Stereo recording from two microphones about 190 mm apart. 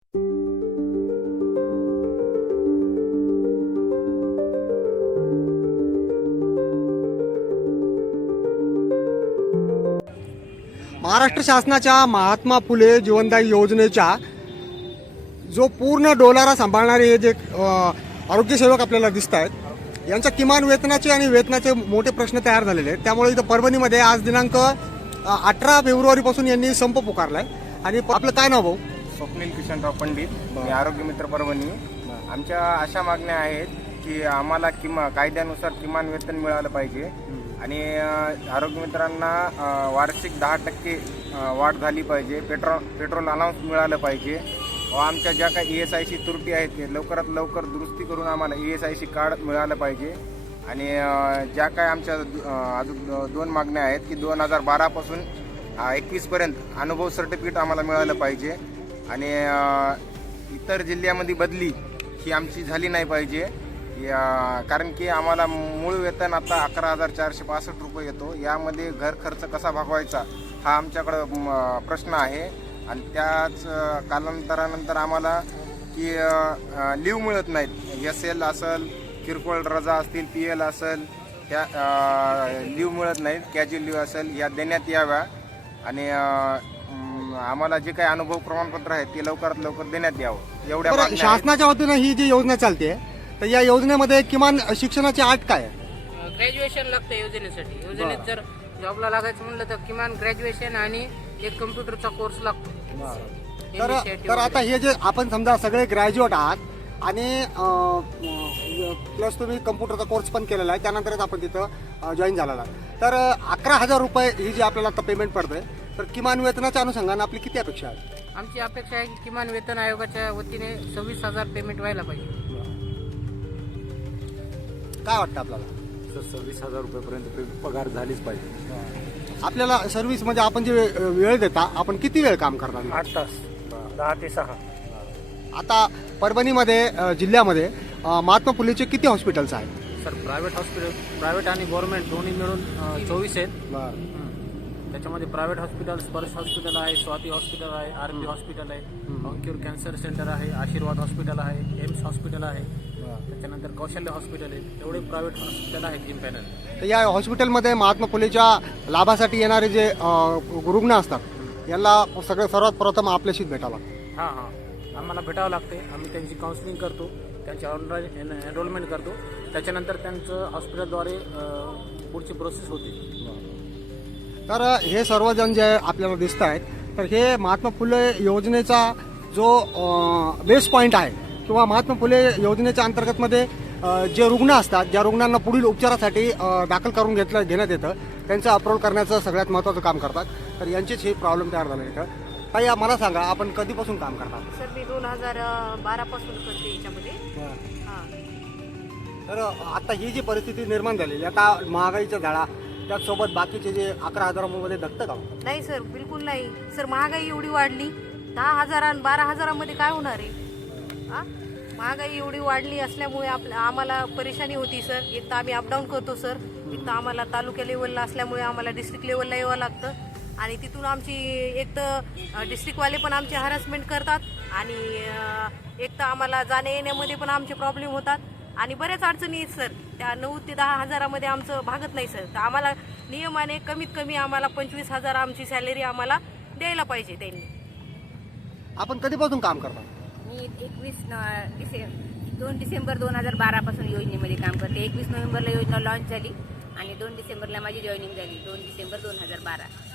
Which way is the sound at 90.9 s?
Centre (ahead or behind).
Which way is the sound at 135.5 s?
Centre (ahead or behind).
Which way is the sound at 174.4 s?
Centre (ahead or behind).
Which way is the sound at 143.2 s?
10° right (ahead or behind).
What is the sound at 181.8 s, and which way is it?
Speech, 5° right (ahead or behind).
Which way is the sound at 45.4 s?
5° right (ahead or behind).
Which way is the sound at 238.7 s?
Centre (ahead or behind).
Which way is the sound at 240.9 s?
10° right (ahead or behind).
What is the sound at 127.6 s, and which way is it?
Speech, centre (ahead or behind).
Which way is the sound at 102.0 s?
Centre (ahead or behind).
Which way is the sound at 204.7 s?
Centre (ahead or behind).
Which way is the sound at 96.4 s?
30° left (ahead or behind).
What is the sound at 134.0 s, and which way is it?
Speech, 10° right (ahead or behind).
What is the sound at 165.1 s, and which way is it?
Speech, 10° right (ahead or behind).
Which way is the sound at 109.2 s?
Centre (ahead or behind).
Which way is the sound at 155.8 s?
15° right (ahead or behind).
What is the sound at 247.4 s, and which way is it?
Speech, 10° right (ahead or behind).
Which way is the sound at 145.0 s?
10° right (ahead or behind).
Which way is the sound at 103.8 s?
Centre (ahead or behind).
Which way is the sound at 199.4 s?
Centre (ahead or behind).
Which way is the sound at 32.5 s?
5° right (ahead or behind).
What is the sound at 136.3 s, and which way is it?
A man's voice, centre (ahead or behind).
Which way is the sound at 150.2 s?
15° right (ahead or behind).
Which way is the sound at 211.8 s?
Centre (ahead or behind).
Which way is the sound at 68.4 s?
Centre (ahead or behind).